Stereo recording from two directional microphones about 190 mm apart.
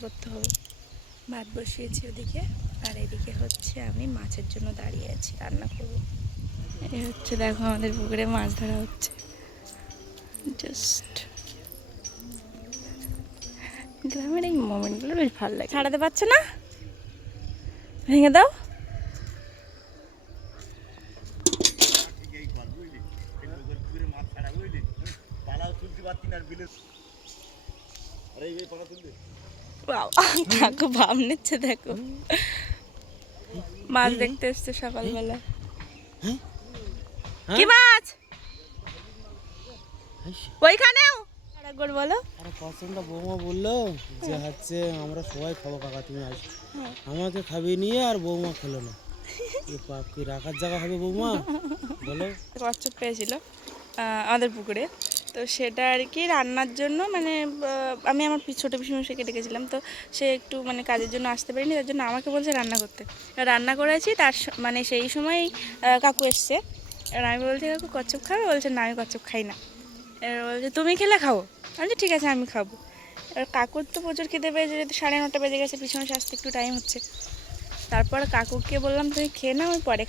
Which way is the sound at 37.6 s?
10° left (ahead or behind).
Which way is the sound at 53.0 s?
5° right (ahead or behind).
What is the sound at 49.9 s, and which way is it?
Speech, 10° left (ahead or behind).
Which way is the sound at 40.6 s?
15° left (ahead or behind).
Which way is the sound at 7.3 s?
5° right (ahead or behind).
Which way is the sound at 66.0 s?
40° left (ahead or behind).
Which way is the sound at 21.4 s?
35° right (ahead or behind).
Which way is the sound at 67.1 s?
Centre (ahead or behind).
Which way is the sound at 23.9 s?
50° right (ahead or behind).